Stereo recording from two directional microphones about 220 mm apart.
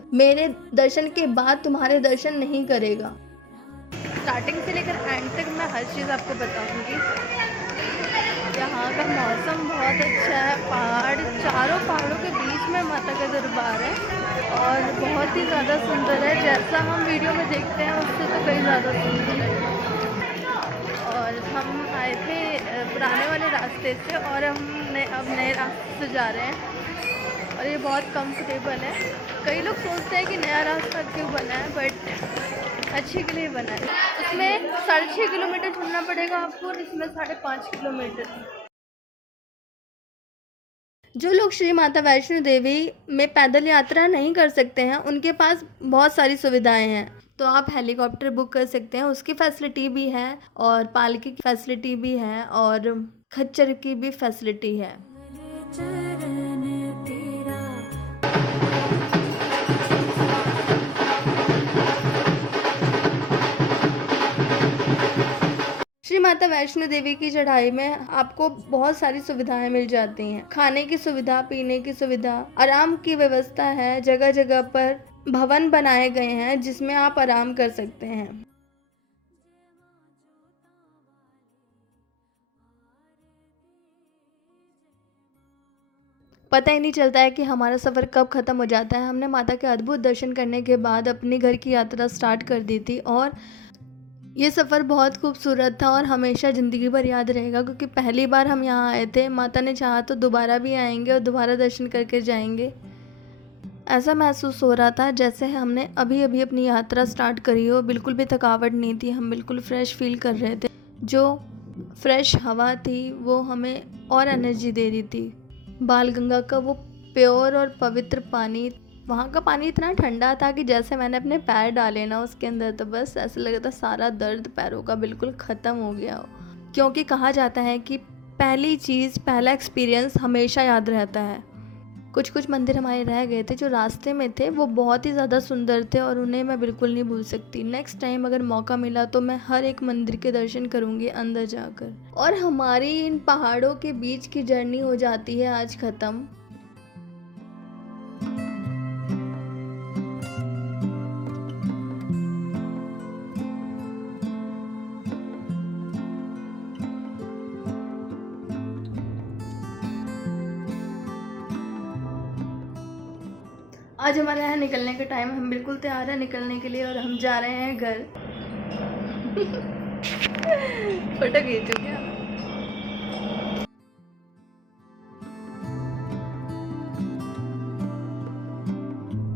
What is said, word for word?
मेरे दर्शन के बाद तुम्हारे दर्शन नहीं करेगा। स्टार्टिंग से लेकर एंड तक मैं हर चीज़ आपको बताऊंगी। यहाँ का मौसम बहुत अच्छा है, पहाड़, चारों पहाड़ों के बीच में माता का दरबार है और बहुत ही ज़्यादा सुंदर है। जैसा हम वीडियो में देखते हैं उससे तो कई ज़्यादा सुंदर है। और हम आए थे पुराने वाले रास्ते से और हम ने, अब नए रास्ते से जा रहे हैं और ये बहुत कंफर्टेबल है। कई लोग सोचते हैं कि नया रास्ता क्यों बना है, बट अच्छे के लिए बना है। इसमें साढ़े छः किलोमीटर चलना पड़ेगा आपको और इसमें साढ़े पाँच किलोमीटर। जो लोग श्री माता वैष्णो देवी में पैदल यात्रा नहीं कर सकते हैं उनके पास बहुत सारी सुविधाएं हैं। तो आप हेलीकॉप्टर बुक कर सकते हैं, उसकी फैसिलिटी भी है और पालकी की फैसिलिटी भी है और खच्चर की भी फैसिलिटी है। श्री माता वैष्णो देवी की चढ़ाई में आपको बहुत सारी सुविधाएं मिल जाती हैं। खाने की सुविधा, पीने की सुविधा, आराम की व्यवस्था है। जगह जगह पर भवन बनाए गए हैं जिसमें आप आराम कर सकते हैं। पता ही नहीं चलता है कि हमारा सफ़र कब ख़त्म हो जाता है। हमने माता के अद्भुत दर्शन करने के बाद अपनी घर की यात्रा स्टार्ट कर दी थी और ये सफ़र बहुत खूबसूरत था और हमेशा ज़िंदगी भर याद रहेगा, क्योंकि पहली बार हम यहाँ आए थे। माता ने चाहा तो दोबारा भी आएंगे और दोबारा दर्शन करके जाएंगे। ऐसा महसूस हो रहा था जैसे हमने अभी अभी अपनी यात्रा स्टार्ट करी हो। बिल्कुल भी थकावट नहीं थी, हम बिल्कुल फ्रेश फील कर रहे थे। जो फ्रेश हवा थी वो हमें और एनर्जी दे रही थी। बालगंगा का वो प्योर और पवित्र पानी, वहाँ का पानी इतना ठंडा था कि जैसे मैंने अपने पैर डाले ना उसके अंदर तो बस ऐसा लगा था सारा दर्द पैरों का बिल्कुल ख़त्म हो गया हो। क्योंकि कहा जाता है कि पहली चीज़, पहला एक्सपीरियंस हमेशा याद रहता है। कुछ कुछ मंदिर हमारे रह गए थे जो रास्ते में थे, वो बहुत ही ज़्यादा सुंदर थे और उन्हें मैं बिल्कुल नहीं भूल सकती। नेक्स्ट टाइम अगर मौका मिला तो मैं हर एक मंदिर के दर्शन करूँगी अंदर जाकर। और हमारी इन पहाड़ों के बीच की जर्नी हो जाती है आज ख़त्म। आज हमारे यहाँ निकलने का टाइम, हम बिल्कुल तैयार हैं निकलने के लिए और हम जा रहे हैं घर। फोटो खींचो क्या?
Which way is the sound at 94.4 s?
55° left (ahead or behind).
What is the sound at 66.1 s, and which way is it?
A woman's voice, 50° left (ahead or behind).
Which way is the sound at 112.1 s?
55° left (ahead or behind).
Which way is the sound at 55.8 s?
Centre (ahead or behind).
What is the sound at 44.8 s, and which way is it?
A woman's voice, 50° left (ahead or behind).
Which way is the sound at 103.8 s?
55° left (ahead or behind).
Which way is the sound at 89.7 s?
55° left (ahead or behind).